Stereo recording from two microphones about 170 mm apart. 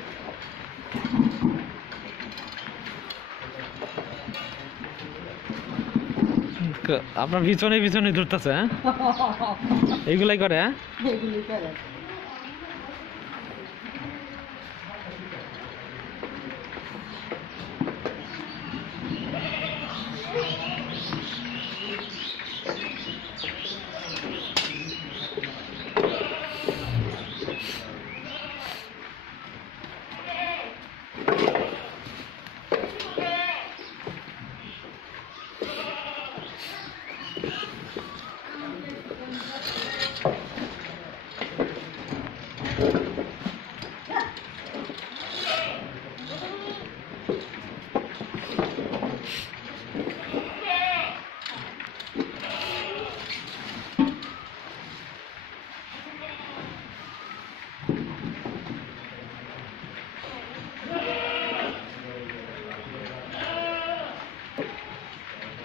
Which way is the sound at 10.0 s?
10° right (ahead or behind).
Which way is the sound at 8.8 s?
30° right (ahead or behind).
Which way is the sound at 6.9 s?
5° right (ahead or behind).